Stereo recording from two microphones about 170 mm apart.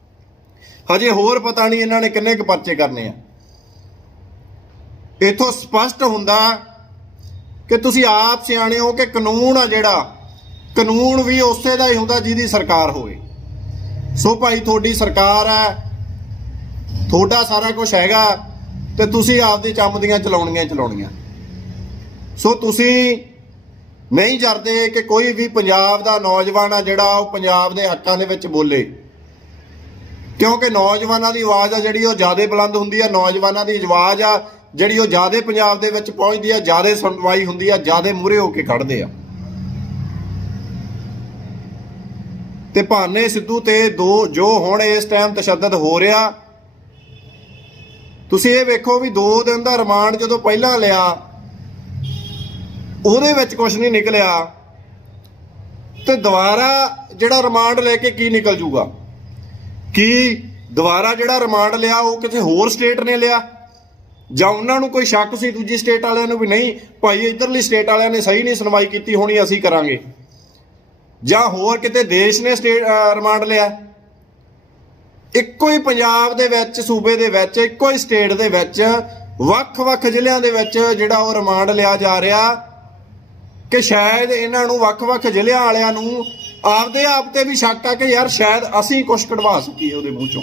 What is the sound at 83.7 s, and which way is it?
Speech, 20° right (ahead or behind).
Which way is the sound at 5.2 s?
20° right (ahead or behind).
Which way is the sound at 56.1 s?
20° right (ahead or behind).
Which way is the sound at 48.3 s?
20° right (ahead or behind).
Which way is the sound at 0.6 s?
20° right (ahead or behind).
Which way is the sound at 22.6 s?
20° right (ahead or behind).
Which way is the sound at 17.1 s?
20° right (ahead or behind).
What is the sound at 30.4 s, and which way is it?
A man's voice, 20° right (ahead or behind).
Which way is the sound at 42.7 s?
20° right (ahead or behind).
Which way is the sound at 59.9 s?
15° right (ahead or behind).